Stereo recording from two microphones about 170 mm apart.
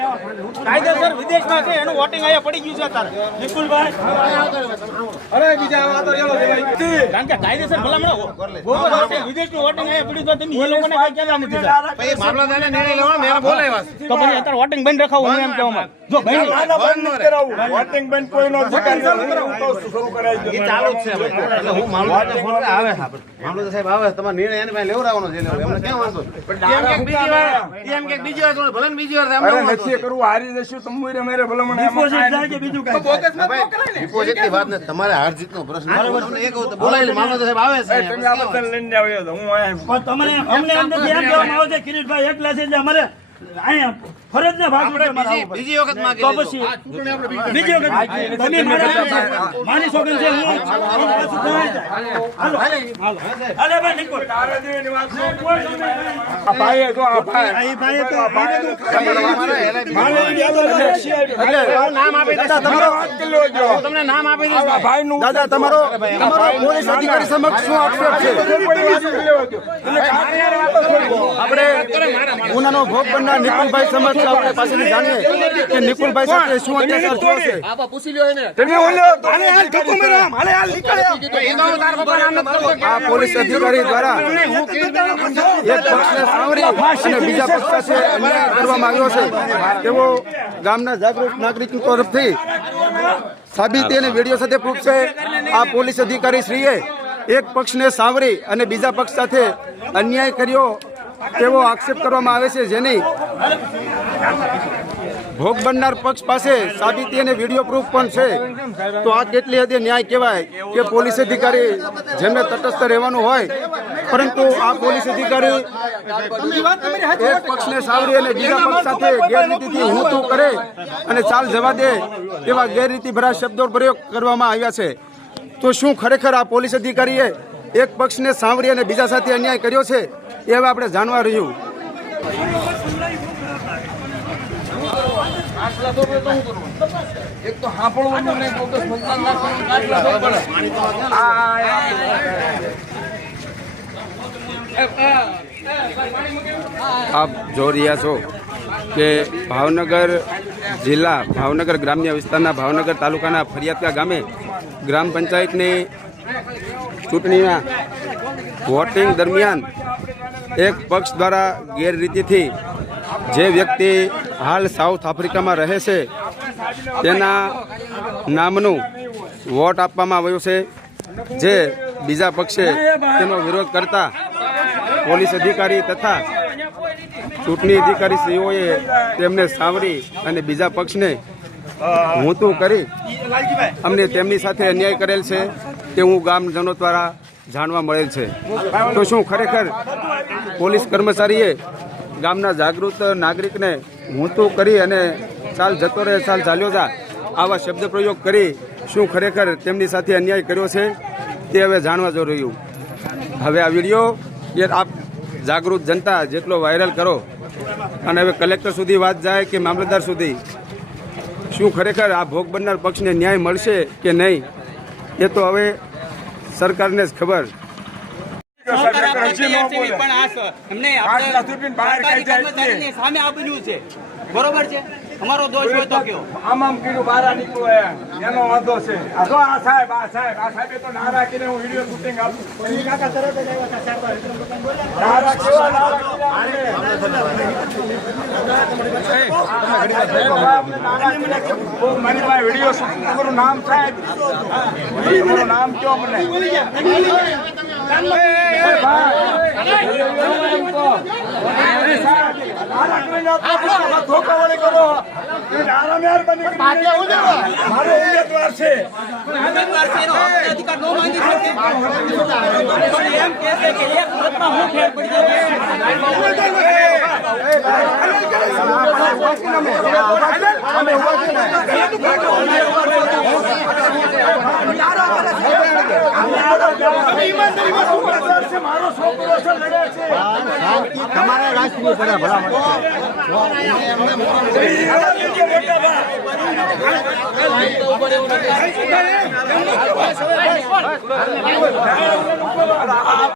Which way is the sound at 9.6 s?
50° left (ahead or behind).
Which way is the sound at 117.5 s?
Centre (ahead or behind).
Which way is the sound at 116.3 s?
20° right (ahead or behind).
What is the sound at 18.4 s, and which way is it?
A man's voice, 15° left (ahead or behind).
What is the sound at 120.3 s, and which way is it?
A man's voice, centre (ahead or behind).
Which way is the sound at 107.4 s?
10° right (ahead or behind).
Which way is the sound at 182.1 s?
10° left (ahead or behind).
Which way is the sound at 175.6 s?
15° left (ahead or behind).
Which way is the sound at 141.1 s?
10° right (ahead or behind).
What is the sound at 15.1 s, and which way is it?
A man's voice, 90° left.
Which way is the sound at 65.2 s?
15° left (ahead or behind).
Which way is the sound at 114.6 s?
10° left (ahead or behind).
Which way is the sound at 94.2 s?
Centre (ahead or behind).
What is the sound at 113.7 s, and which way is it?
Speech, 10° right (ahead or behind).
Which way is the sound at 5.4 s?
75° left (ahead or behind).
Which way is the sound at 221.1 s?
15° left (ahead or behind).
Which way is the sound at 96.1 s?
25° right (ahead or behind).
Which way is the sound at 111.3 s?
25° right (ahead or behind).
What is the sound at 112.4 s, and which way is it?
A man's voice, 5° right (ahead or behind).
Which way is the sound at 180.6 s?
Centre (ahead or behind).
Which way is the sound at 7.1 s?
50° left (ahead or behind).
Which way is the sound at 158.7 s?
Centre (ahead or behind).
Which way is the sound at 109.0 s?
5° left (ahead or behind).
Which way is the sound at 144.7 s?
60° left (ahead or behind).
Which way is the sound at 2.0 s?
5° right (ahead or behind).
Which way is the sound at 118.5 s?
10° right (ahead or behind).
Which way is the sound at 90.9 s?
20° right (ahead or behind).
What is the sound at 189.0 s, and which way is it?
A man's voice, 15° left (ahead or behind).